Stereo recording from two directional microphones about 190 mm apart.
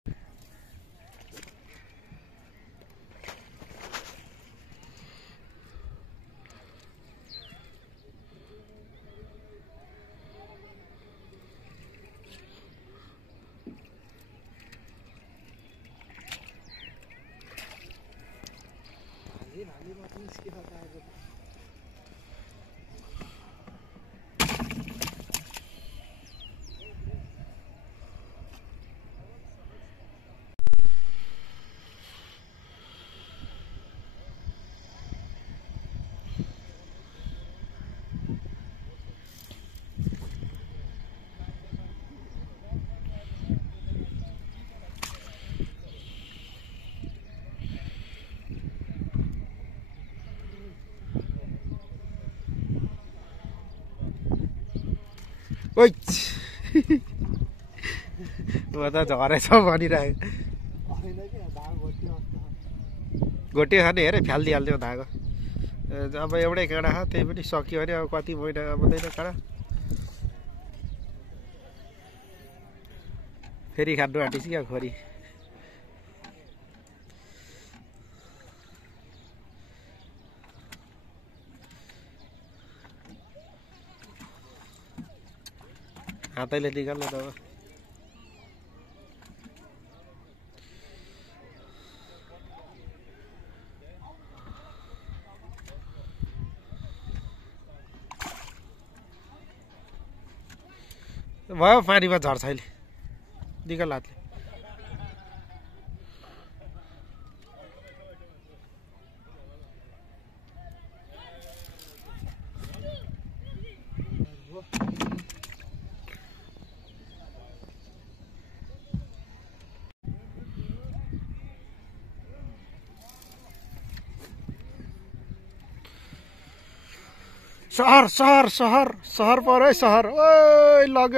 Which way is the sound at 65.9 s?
Centre (ahead or behind).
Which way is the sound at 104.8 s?
90° right.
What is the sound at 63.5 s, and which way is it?
Speech, centre (ahead or behind).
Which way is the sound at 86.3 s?
Centre (ahead or behind).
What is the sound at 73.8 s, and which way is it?
Speech, 5° left (ahead or behind).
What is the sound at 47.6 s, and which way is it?
Sheep, centre (ahead or behind).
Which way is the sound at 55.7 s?
Centre (ahead or behind).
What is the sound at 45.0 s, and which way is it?
Whip, centre (ahead or behind).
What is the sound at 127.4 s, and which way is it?
A man's voice, 10° left (ahead or behind).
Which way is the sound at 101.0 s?
Centre (ahead or behind).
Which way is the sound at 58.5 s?
5° left (ahead or behind).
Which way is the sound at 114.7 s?
5° right (ahead or behind).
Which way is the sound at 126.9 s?
Centre (ahead or behind).